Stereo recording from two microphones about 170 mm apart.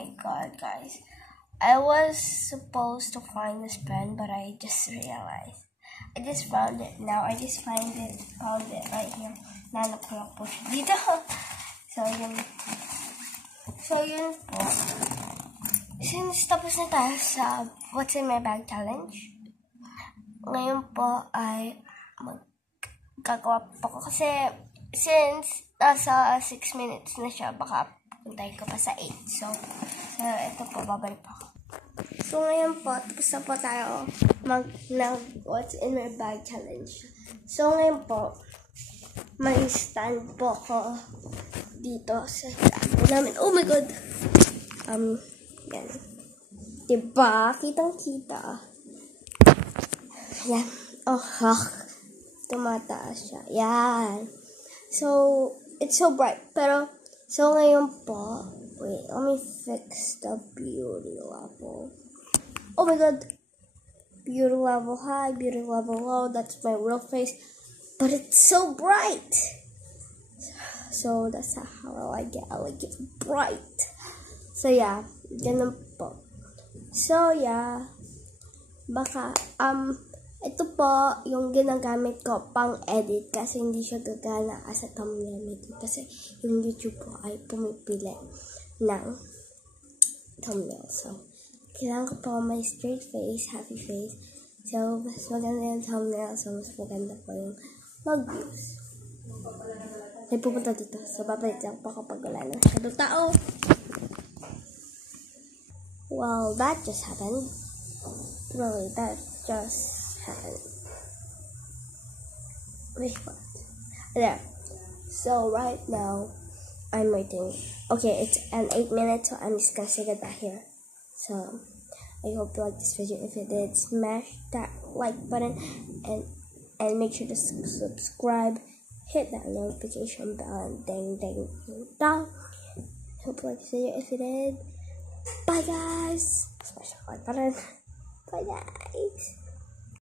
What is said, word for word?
my god, guys. I was supposed to find this pen, but I just realized. I just found it now. I just find it, found it right here. Nanap ko lang po siya dito. So, yun. So, yun po. Since tapos na tayo sa What's in My Bag Challenge, ngayon po ay magkagawa po ko. Kasi, since nasa six minutes na siya, baka puntahin ko pa sa eight. So, so ito po, babalik po ako. So, ngayon po, tapos na po tayo mag ng What's in My Bag Challenge. So, ngayon po, may stand po ko dito sa stand namin. Oh my god! Um, yan. Diba? Kitang-kita. Yan. Oh, ah. Tumataas siya. Yan. So, it's so bright. Pero, so ngayon po, wait, let me fix the beauty level. Oh my god. Beauty level high, beauty level low. That's my real face. But it's so bright. So that's how I get. I like it bright. So yeah, ganun po. So yeah, baka, um, ito po yung ginagamit ko pang edit kasi hindi siya gagana as a thumbnail. Kasi yung YouTube po ay pumipili ng thumbnail. So, kailangan ko po may straight face, happy face. So, mas maganda yung thumbnail. So, mas maganda po yung mag-views. Ay, pupunta dito. So, babalik lang po kapag wala na masyadong tao. Well, that just happened. Really, that just happened. Wait, what? There. So, right now, I'm waiting. Okay, it's an eight minutes, so I'm just gonna say goodbye here. So, I hope you liked this video. If you did, smash that like button and and make sure to subscribe. Hit that notification bell and ding ding dong. Hope you liked this video. If you did, bye guys. Smash that like button. Bye guys.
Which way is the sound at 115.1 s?
20° right (ahead or behind).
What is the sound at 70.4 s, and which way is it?
Music, 5° right (ahead or behind).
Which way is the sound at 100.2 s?
10° right (ahead or behind).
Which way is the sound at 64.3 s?
5° right (ahead or behind).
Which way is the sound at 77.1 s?
10° right (ahead or behind).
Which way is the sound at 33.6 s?
15° right (ahead or behind).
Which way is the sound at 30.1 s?
Centre (ahead or behind).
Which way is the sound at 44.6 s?
Centre (ahead or behind).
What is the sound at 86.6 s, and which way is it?
A woman's voice, 5° right (ahead or behind).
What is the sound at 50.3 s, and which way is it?
Speech, 5° right (ahead or behind).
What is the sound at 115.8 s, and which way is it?
Speech, 15° right (ahead or behind).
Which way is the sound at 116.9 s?
15° right (ahead or behind).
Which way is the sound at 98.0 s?
10° right (ahead or behind).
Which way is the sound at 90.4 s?
10° right (ahead or behind).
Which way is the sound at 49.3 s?
5° left (ahead or behind).